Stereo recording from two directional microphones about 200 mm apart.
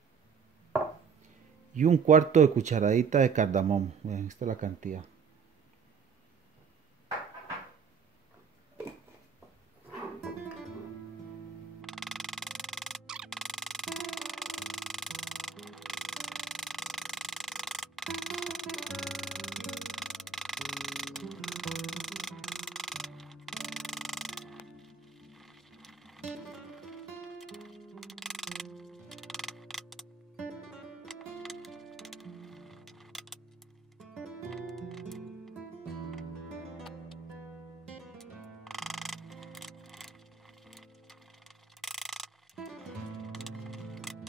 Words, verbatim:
Y un cuarto de cucharadita de cardamomo. Vean, esta es la cantidad.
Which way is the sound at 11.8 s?
Centre (ahead or behind).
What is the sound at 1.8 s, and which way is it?
Speech, 40° right (ahead or behind).